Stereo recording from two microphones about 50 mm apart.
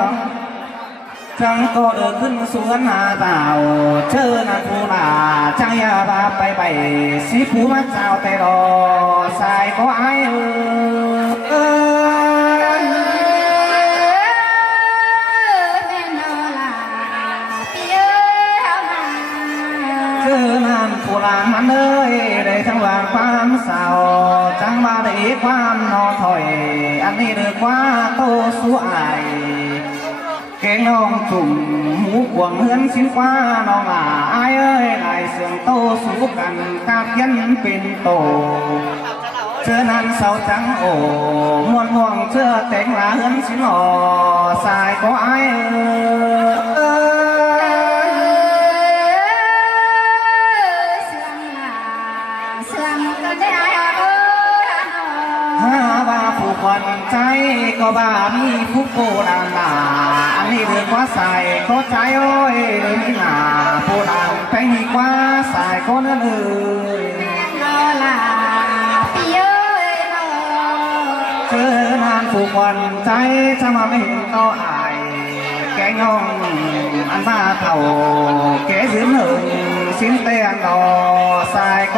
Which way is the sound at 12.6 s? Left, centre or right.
Centre.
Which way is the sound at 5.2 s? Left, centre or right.
Centre.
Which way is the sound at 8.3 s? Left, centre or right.
Centre.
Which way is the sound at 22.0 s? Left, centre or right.
Left.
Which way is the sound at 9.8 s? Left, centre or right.
Left.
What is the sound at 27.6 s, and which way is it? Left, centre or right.
A man's voice, left.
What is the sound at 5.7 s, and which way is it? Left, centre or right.
Mantra, centre.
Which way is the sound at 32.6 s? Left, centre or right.
Left.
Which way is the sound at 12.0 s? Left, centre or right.
Centre.